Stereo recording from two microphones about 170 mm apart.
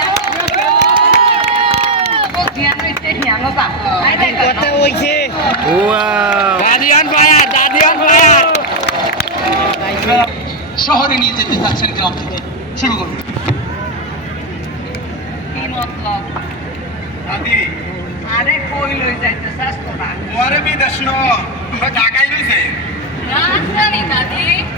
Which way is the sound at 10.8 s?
25° left (ahead or behind).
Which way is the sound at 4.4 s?
75° left (ahead or behind).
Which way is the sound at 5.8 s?
5° right (ahead or behind).